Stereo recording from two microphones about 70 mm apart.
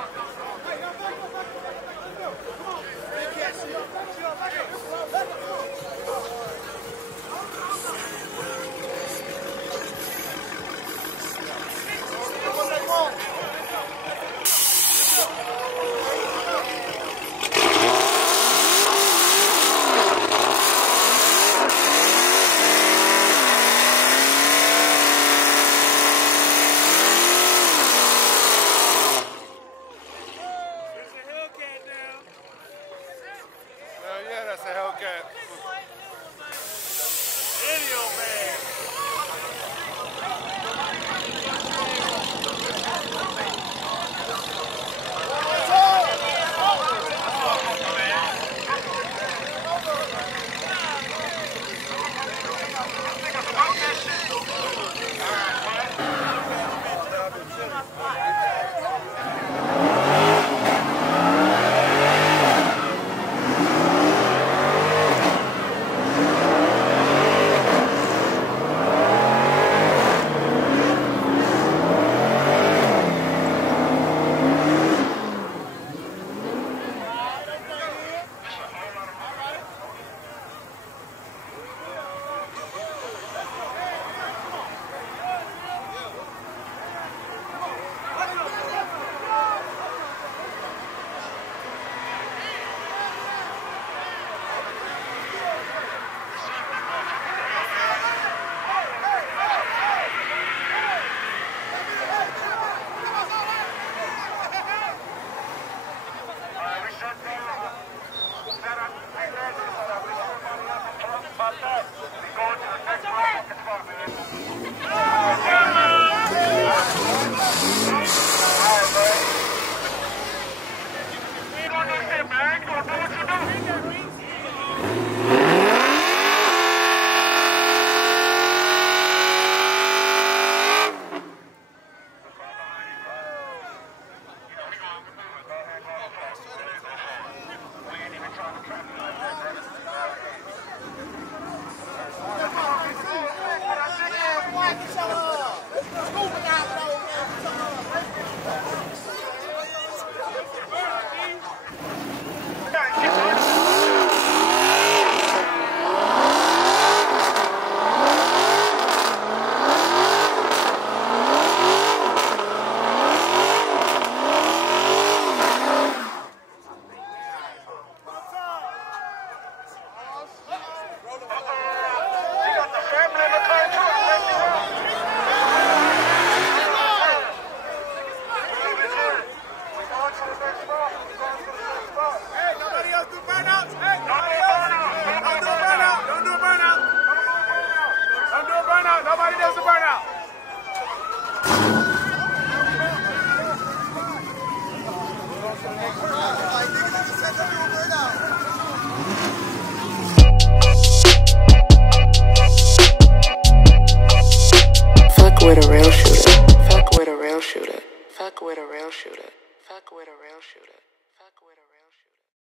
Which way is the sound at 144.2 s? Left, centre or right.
Left.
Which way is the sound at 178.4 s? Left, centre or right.
Right.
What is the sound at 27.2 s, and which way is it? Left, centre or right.
Vehicle, left.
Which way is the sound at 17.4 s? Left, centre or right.
Centre.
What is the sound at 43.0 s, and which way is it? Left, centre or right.
Vehicle, centre.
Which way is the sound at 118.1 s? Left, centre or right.
Left.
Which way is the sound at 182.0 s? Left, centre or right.
Right.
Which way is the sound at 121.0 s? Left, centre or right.
Centre.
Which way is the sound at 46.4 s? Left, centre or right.
Centre.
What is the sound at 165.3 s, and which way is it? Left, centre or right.
Vehicle, centre.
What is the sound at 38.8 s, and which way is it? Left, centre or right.
Vehicle, centre.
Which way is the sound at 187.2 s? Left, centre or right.
Right.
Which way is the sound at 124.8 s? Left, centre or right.
Centre.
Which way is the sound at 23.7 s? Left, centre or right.
Left.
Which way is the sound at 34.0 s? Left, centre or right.
Centre.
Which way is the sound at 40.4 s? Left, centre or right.
Centre.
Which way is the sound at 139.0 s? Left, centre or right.
Left.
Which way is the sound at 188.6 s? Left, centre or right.
Right.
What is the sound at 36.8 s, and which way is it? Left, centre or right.
Hiss, centre.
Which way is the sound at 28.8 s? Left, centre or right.
Left.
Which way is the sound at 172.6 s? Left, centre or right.
Right.